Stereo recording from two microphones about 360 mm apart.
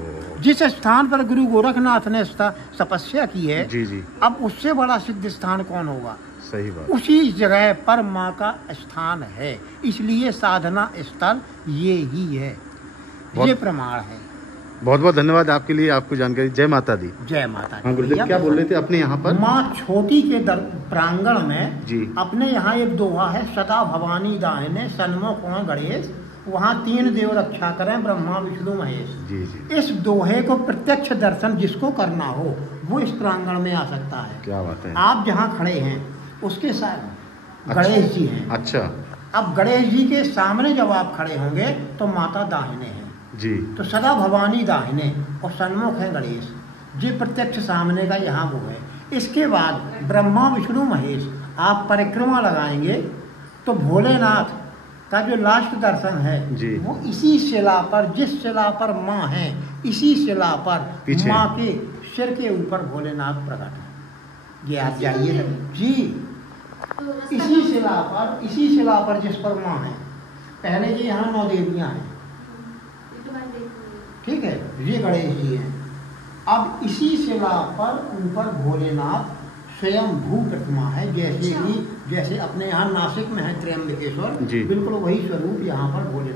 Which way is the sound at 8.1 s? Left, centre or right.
Centre.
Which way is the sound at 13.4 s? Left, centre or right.
Centre.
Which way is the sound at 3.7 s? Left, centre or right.
Centre.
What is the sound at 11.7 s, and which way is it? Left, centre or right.
Speech, centre.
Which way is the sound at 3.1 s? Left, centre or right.
Centre.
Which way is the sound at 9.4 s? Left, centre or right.
Centre.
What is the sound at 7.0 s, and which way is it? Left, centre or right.
Speech, centre.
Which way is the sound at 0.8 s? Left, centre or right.
Centre.